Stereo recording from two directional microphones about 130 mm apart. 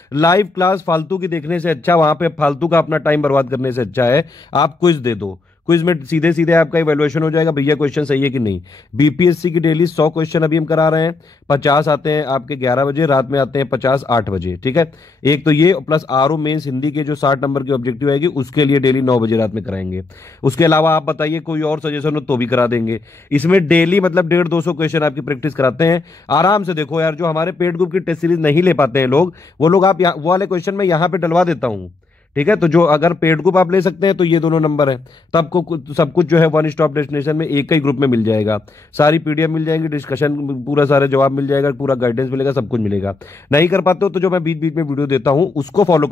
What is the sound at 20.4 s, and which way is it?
Speech, 25° left (ahead or behind).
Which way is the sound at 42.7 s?
5° left (ahead or behind).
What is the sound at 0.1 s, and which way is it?
Speech, 25° left (ahead or behind).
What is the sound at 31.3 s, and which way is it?
Speech, 5° left (ahead or behind).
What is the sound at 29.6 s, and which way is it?
Speech, 30° left (ahead or behind).